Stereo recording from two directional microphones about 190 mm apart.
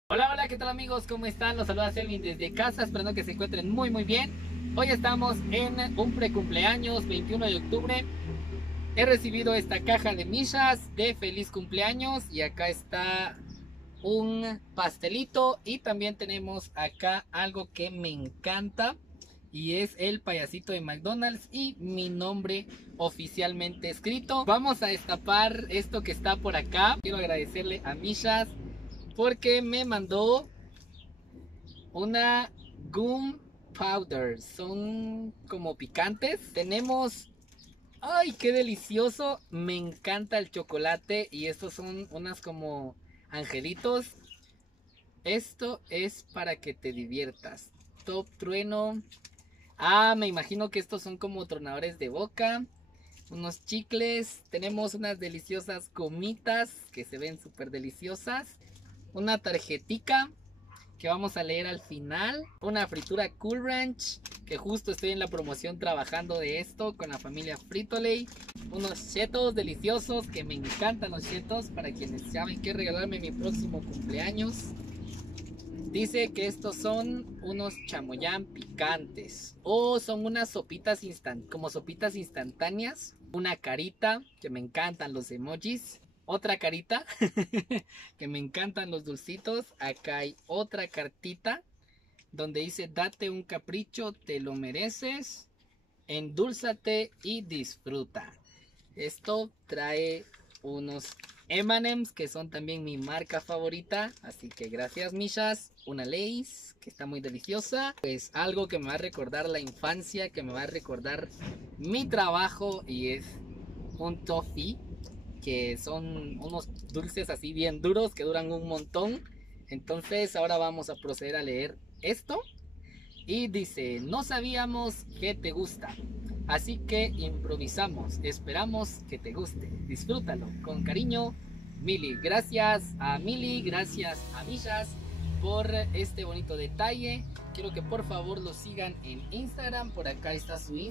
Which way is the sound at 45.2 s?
Centre (ahead or behind).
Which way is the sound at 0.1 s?
5° right (ahead or behind).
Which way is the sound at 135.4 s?
5° right (ahead or behind).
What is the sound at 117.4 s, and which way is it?
Speech, centre (ahead or behind).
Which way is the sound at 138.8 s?
15° right (ahead or behind).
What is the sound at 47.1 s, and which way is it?
Speech, 5° right (ahead or behind).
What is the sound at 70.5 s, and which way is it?
Speech, 10° right (ahead or behind).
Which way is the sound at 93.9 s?
5° right (ahead or behind).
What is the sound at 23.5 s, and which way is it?
Speech, centre (ahead or behind).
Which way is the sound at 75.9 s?
Centre (ahead or behind).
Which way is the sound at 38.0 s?
Centre (ahead or behind).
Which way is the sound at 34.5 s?
5° right (ahead or behind).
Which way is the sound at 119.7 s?
5° right (ahead or behind).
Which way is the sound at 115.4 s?
5° right (ahead or behind).